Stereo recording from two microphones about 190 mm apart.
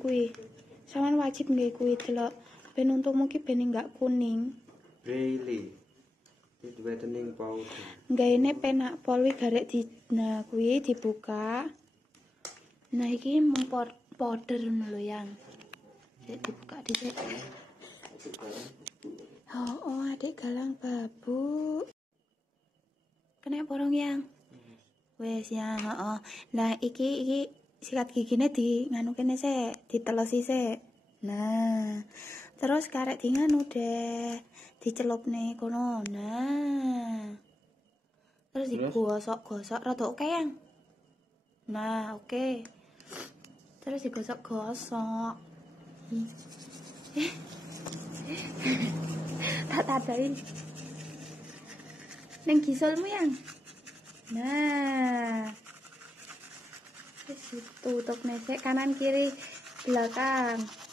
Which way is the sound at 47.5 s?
15° right (ahead or behind).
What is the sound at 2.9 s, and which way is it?
Speech, 5° right (ahead or behind).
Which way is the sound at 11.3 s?
5° left (ahead or behind).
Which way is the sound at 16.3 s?
Centre (ahead or behind).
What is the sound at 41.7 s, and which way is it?
Speech, centre (ahead or behind).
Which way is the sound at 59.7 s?
Centre (ahead or behind).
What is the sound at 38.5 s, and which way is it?
A woman's voice, centre (ahead or behind).